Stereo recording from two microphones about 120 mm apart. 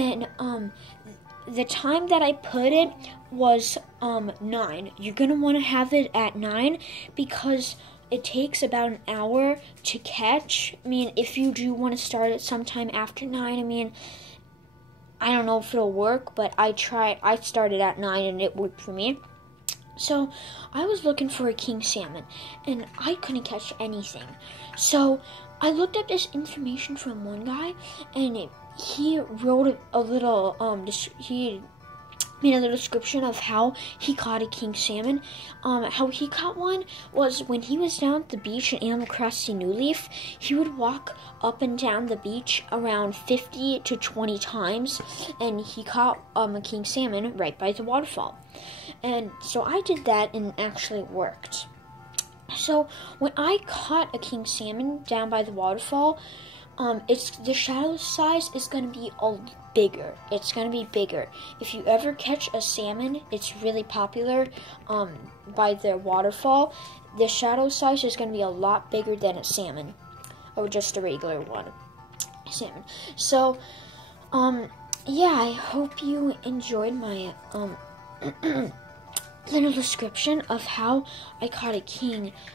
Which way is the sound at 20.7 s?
45° right (ahead or behind).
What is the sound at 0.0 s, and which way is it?
Speech, 50° right (ahead or behind).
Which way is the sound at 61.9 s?
50° right (ahead or behind).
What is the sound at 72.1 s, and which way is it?
Speech, 45° right (ahead or behind).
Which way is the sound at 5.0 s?
55° right (ahead or behind).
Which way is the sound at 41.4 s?
50° right (ahead or behind).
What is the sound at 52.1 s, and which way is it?
A woman's voice, 40° right (ahead or behind).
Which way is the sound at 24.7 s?
40° right (ahead or behind).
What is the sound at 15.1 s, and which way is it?
A woman's voice, 45° right (ahead or behind).